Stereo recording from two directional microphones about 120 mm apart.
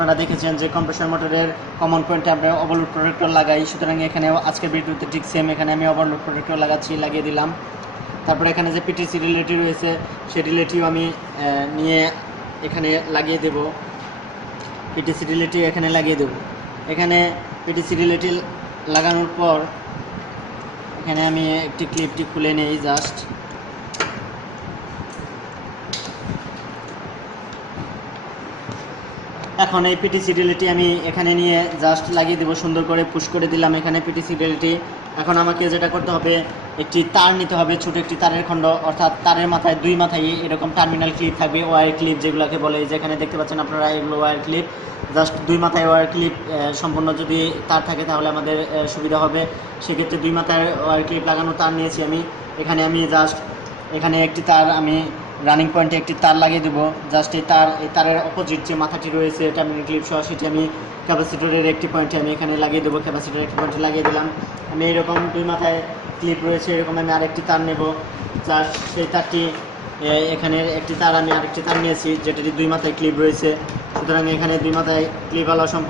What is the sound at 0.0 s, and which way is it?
A man's voice, 40° right (ahead or behind).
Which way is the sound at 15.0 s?
45° right (ahead or behind).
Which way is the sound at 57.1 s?
55° right (ahead or behind).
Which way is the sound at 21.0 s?
50° right (ahead or behind).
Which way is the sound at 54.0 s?
55° right (ahead or behind).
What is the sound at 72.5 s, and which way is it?
A man's voice, 45° right (ahead or behind).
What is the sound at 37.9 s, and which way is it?
Speech, 40° right (ahead or behind).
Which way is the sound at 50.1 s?
50° right (ahead or behind).